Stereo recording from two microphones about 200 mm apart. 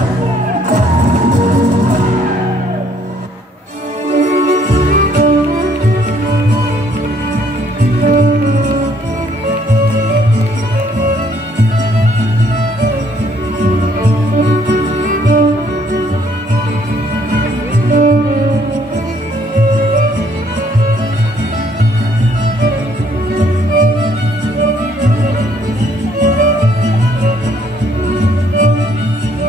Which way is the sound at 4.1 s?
35° right (ahead or behind).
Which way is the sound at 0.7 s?
35° right (ahead or behind).